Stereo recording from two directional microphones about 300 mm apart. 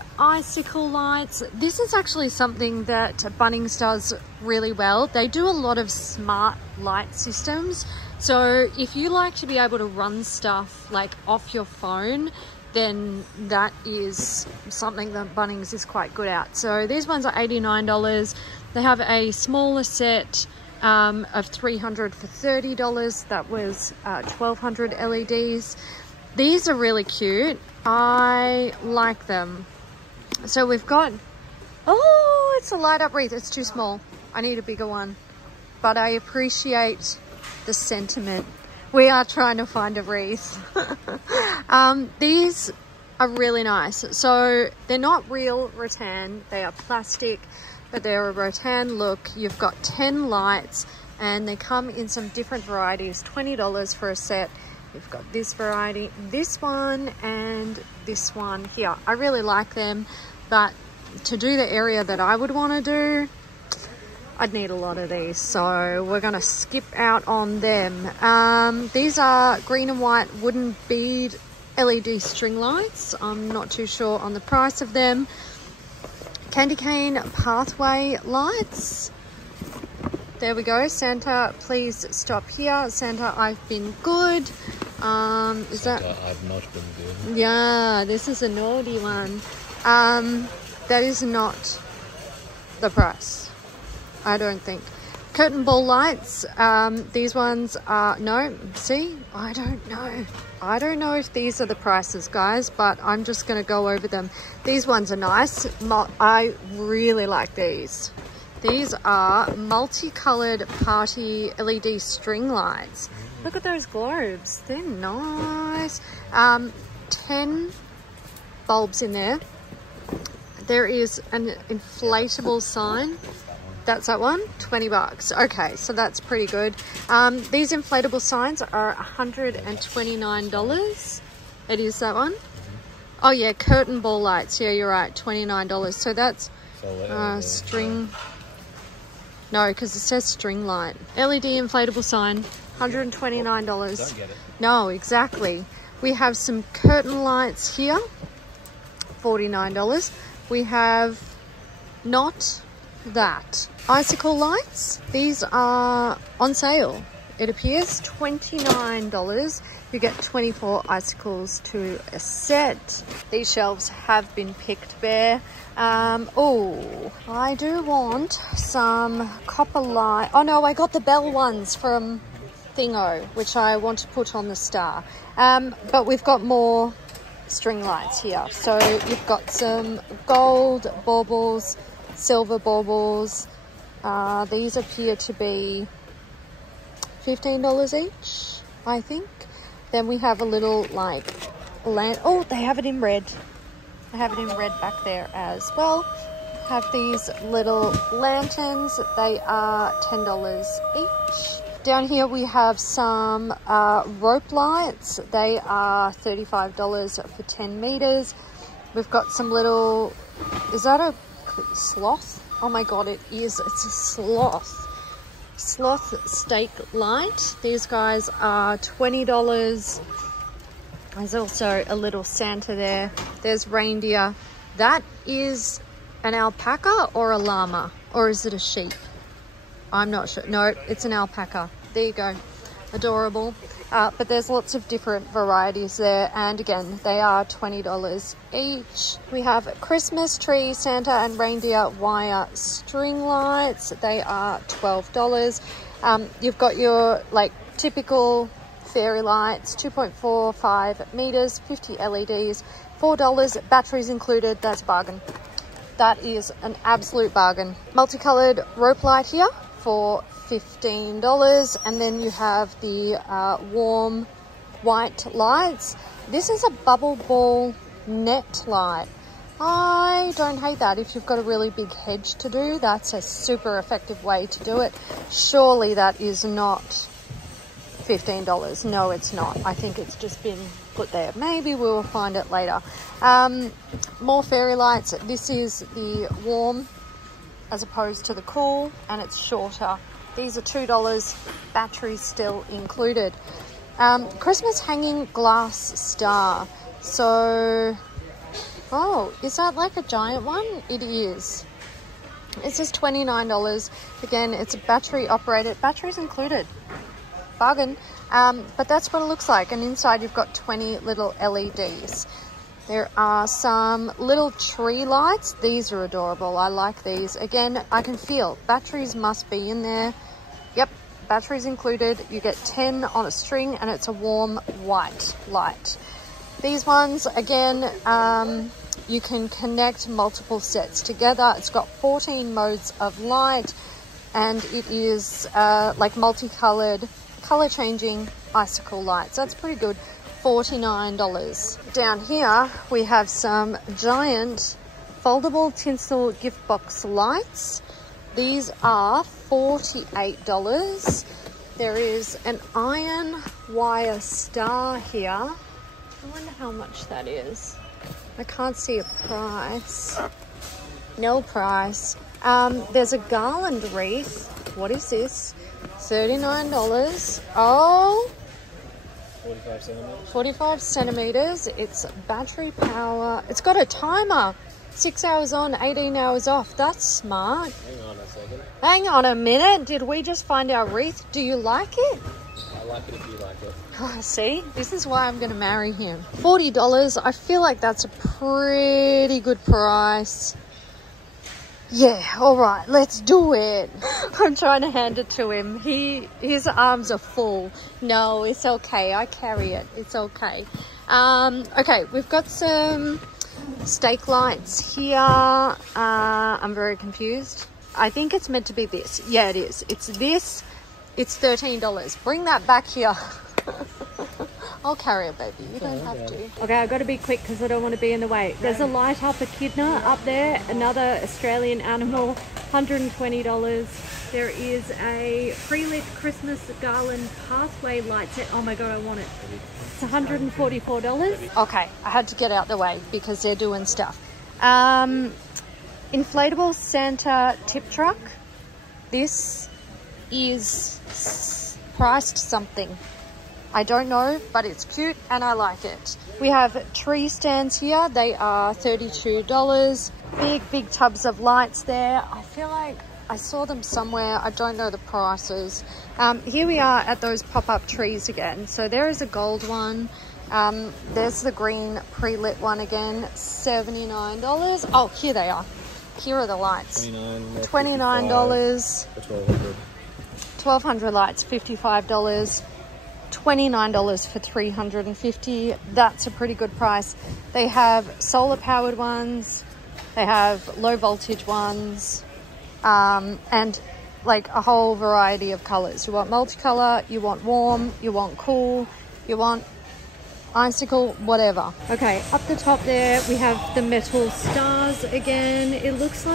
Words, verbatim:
icicle lights. This is actually something that Bunnings does really well. They do a lot of smart light systems. So if you like to be able to run stuff like off your phone, then that is something that Bunnings is quite good at. So these ones are eighty-nine dollars. They have a smaller set um, of three hundred for thirty dollars. That was uh, twelve hundred L E Ds. These are really cute. I like them. So we've got, oh, it's a light up wreath. It's too small. I need a bigger one. But I appreciate the sentiment. We are trying to find a wreath. um, these are really nice. So they're not real rattan. They are plastic, but they're a rattan look. You've got ten lights and they come in some different varieties. twenty dollars for a set. You've got this variety, this one, and this one here. I really like them, but to do the area that I would want to do, I'd need a lot of these, so we're going to skip out on them. Um, these are green and white wooden bead L E D string lights. I'm not too sure on the price of them. Candy cane pathway lights. There we go. Santa, please stop here. Santa, I've been good. Um, is Santa, that? I've not been good. Yeah, this is a naughty one. Um, that is not the price, I don't think. Curtain ball lights. Um, these ones are, no, see, I don't know. I don't know if these are the prices, guys, but I'm just going to go over them. These ones are nice. I really like these. These are multicolored party L E D string lights. Look at those globes. They're nice. Um, ten bulbs in there. There is an inflatable sign. That's that one, twenty bucks. Okay, so that's pretty good. Um, these inflatable signs are one hundred twenty-nine dollars. It is that one. Oh yeah, curtain ball lights. Yeah, you're right, twenty-nine dollars. So that's uh, string. No, because it says string light. L E D inflatable sign, one hundred twenty-nine dollars. Don't get it. No, exactly. We have some curtain lights here, forty-nine dollars. We have not that. Icicle lights. These are on sale. It appears twenty-nine dollars. You get twenty-four icicles to a set. These shelves have been picked bare. Um, oh, I do want some copper light. Oh no, I got the bell ones from Thingo, which I want to put on the star. Um, but we've got more string lights here. So you've got some gold baubles, silver baubles. Uh, these appear to be fifteen dollars each, I think. Then we have a little like land. Oh, they have it in red. I have it in red back there as well. Have these little lanterns. They are ten dollars each. Down here we have some uh, rope lights. They are thirty-five dollars for ten meters. We've got some little, is that a sloth? Oh my God, it is. It's a sloth. Sloth stake light. These guys are twenty dollars. There's also a little Santa there. There's reindeer. That is an alpaca or a llama, or is it a sheep? I'm not sure. No, it's an alpaca. There you go. Adorable. Uh, but there's lots of different varieties there. And again, they are twenty dollars each. We have Christmas tree, Santa and reindeer wire string lights. They are twelve dollars. Um, you've got your like typical fairy lights, two point four five meters, fifty L E Ds, four dollars, batteries included. That's a bargain. That is an absolute bargain. Multicolored rope light here for fifteen dollars. And then you have the uh, warm white lights. This is a bubble ball net light. I don't hate that. If you've got a really big hedge to do, that's a super effective way to do it. Surely that is not fifteen dollars. No, it's not. I think it's just been put there. Maybe we'll find it later. Um, more fairy lights. This is the warm as opposed to the cool, and it's shorter. These are two dollars, batteries still included. Um, Christmas hanging glass star. So, oh, is that like a giant one? It is. It says twenty-nine dollars. Again, it's a battery operated. Batteries included. Bargain. Um, but that's what it looks like. And inside you've got twenty little L E Ds. There are some little tree lights. These are adorable. I like these. Again, I can feel batteries must be in there. Yep, batteries included. You get ten on a string, and it's a warm white light. These ones, again, um, you can connect multiple sets together. It's got fourteen modes of light, and it is uh, like multicolored, color changing icicle lights. That's pretty good. forty-nine dollars. Down here we have some giant foldable tinsel gift box lights. These are forty-eight dollars. There is an iron wire star here. I wonder how much that is. I can't see a price. No price. Um, there's a garland wreath. What is this? thirty-nine dollars. Oh, forty-five centimeters. forty-five centimeters. It's battery power. It's got a timer. Six hours on, eighteen hours off. That's smart. Hang on a second. Hang on a minute. Did we just find our wreath? Do you like it? I like it if you like it. Oh, see? This is why I'm going to marry him. forty dollars. I feel like that's a pretty good price. Yeah, all right, let's do it. I'm trying to hand it to him. He, his arms are full. No, it's okay. I carry it. It's okay. Um, okay, we've got some stake lights here. Uh, I'm very confused. I think it's meant to be this. Yeah, it is. It's this. It's thirteen dollars. Bring that back here. I'll carry it, baby. You don't have to. Okay, I've got to be quick because I don't want to be in the way. There's a light up echidna up there. Another Australian animal, one hundred twenty dollars. There is a pre-lit Christmas garland pathway light set. Oh my God, I want it. It's one hundred forty-four dollars. Okay, I had to get out the way because they're doing stuff. Um, inflatable Santa tip truck. This is priced something. I don't know, but it's cute and I like it. We have tree stands here. They are thirty-two dollars. Big, big tubs of lights there. I feel like I saw them somewhere. I don't know the prices. Um, here we are at those pop-up trees again. So there is a gold one. Um, there's the green pre-lit one again, seventy-nine dollars. Oh, here they are. Here are the lights. twenty-nine dollars. twelve hundred lights, fifty-five dollars. twenty-nine dollars for three hundred fifty. That's a pretty good price. They have solar powered ones, they have low voltage ones, um, and like a whole variety of colors. You want multicolor, you want warm, you want cool, you want icicle, whatever. Okay, up the top there we have the metal stars again. It looks like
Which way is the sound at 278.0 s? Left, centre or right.
Centre.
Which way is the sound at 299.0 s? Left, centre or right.
Centre.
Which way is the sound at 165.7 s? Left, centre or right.
Centre.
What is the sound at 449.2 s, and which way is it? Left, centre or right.
A woman's voice, centre.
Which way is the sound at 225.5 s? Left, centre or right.
Centre.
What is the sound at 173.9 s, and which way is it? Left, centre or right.
Speech, left.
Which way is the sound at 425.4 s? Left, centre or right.
Centre.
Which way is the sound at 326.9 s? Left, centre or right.
Centre.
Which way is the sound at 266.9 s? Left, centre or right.
Centre.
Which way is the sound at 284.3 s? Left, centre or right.
Centre.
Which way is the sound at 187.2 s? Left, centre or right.
Centre.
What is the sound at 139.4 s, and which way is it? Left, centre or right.
A woman's voice, centre.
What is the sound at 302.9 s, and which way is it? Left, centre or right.
A woman's voice, centre.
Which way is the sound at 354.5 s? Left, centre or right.
Centre.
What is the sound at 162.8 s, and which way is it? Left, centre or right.
Speech, centre.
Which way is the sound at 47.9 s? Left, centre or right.
Centre.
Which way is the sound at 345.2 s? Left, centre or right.
Centre.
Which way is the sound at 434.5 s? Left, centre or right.
Centre.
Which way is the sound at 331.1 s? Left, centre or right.
Centre.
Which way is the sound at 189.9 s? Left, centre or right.
Centre.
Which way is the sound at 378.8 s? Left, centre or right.
Centre.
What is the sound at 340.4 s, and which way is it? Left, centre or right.
A woman's voice, centre.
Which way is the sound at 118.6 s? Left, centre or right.
Centre.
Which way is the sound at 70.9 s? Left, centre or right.
Centre.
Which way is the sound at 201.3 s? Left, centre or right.
Left.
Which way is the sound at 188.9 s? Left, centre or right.
Centre.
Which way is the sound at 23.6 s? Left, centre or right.
Centre.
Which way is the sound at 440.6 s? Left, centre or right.
Left.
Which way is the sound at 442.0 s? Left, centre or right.
Centre.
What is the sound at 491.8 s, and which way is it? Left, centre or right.
Speech, centre.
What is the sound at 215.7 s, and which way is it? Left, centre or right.
Speech, centre.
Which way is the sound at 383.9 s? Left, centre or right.
Centre.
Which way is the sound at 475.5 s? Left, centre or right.
Left.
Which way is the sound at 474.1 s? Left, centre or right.
Left.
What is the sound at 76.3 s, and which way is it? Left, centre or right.
Speech, centre.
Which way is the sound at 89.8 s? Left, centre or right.
Centre.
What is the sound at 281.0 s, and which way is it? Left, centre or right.
Speech, centre.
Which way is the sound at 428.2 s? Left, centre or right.
Centre.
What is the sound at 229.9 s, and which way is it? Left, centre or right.
Speech, centre.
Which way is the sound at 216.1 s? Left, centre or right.
Left.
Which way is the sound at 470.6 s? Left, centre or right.
Centre.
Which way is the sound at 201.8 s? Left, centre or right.
Centre.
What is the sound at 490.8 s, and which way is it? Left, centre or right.
Speech, centre.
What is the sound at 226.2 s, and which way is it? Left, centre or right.
Speech, centre.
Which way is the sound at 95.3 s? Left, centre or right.
Centre.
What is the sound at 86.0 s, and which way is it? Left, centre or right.
Speech, left.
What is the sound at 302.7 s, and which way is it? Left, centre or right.
A woman's voice, left.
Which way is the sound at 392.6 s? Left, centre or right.
Centre.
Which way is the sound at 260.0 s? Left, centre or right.
Centre.